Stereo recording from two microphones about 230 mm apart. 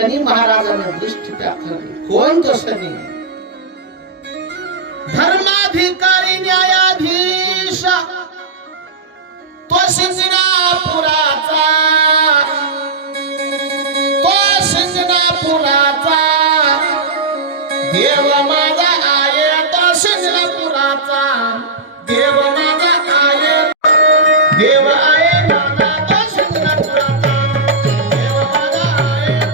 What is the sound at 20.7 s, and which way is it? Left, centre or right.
Music, right.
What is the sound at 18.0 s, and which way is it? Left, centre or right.
Music, right.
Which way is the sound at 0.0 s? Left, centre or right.
Right.